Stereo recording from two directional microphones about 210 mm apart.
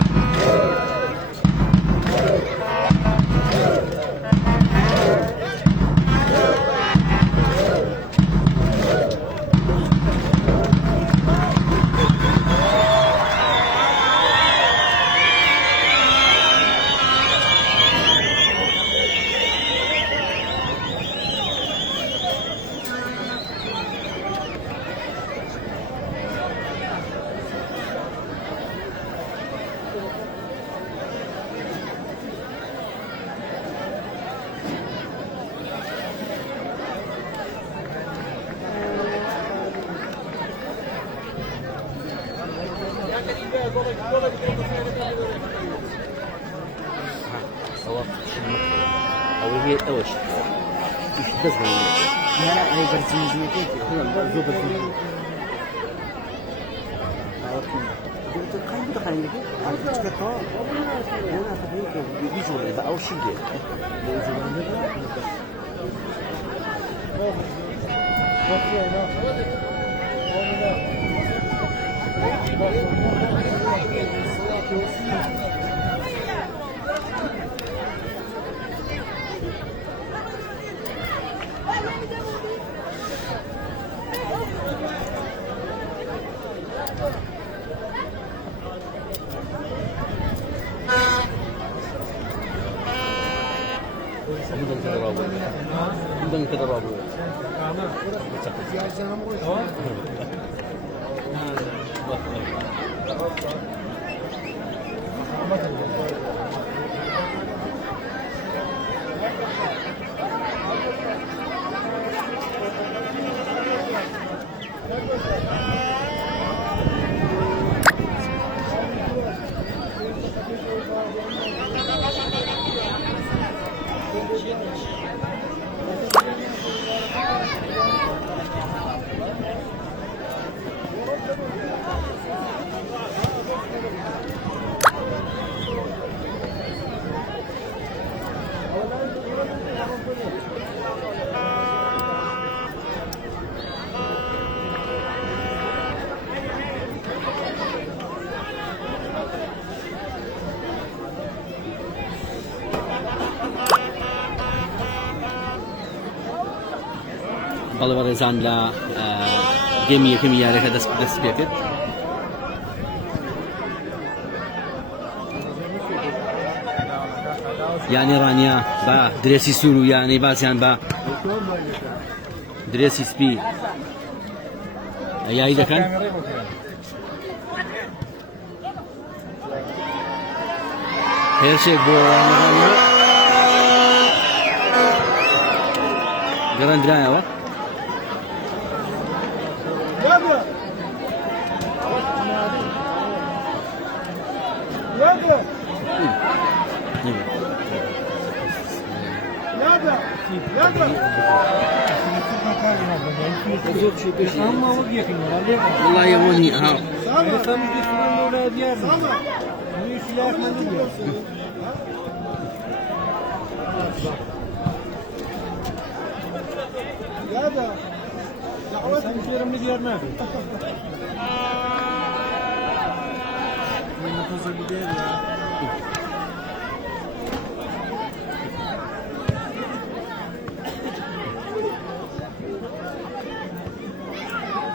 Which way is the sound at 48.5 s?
45° right (ahead or behind).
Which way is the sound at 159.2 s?
35° right (ahead or behind).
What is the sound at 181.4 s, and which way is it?
A man's voice, 45° left (ahead or behind).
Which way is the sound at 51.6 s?
35° right (ahead or behind).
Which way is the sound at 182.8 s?
15° right (ahead or behind).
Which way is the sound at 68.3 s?
50° right (ahead or behind).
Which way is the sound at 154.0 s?
35° right (ahead or behind).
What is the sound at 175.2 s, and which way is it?
Speech, 25° left (ahead or behind).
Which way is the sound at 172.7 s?
5° left (ahead or behind).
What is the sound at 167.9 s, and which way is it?
A man's voice, 50° left (ahead or behind).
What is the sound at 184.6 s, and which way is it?
Music, 15° right (ahead or behind).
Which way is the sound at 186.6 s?
45° left (ahead or behind).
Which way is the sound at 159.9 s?
40° left (ahead or behind).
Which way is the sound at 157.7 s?
25° left (ahead or behind).